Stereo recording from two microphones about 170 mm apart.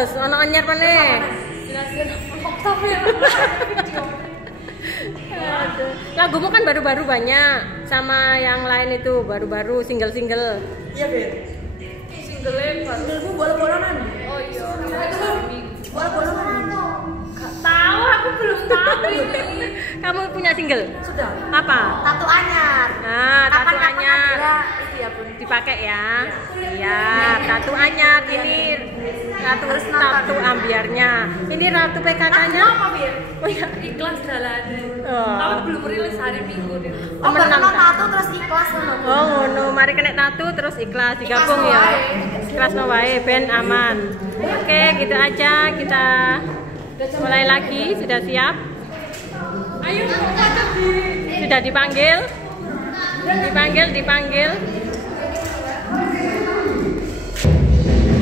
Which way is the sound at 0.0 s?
20° left (ahead or behind).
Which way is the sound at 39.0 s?
20° right (ahead or behind).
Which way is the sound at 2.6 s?
20° left (ahead or behind).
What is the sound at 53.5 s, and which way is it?
Speech, 10° left (ahead or behind).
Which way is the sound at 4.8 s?
20° left (ahead or behind).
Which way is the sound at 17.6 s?
20° left (ahead or behind).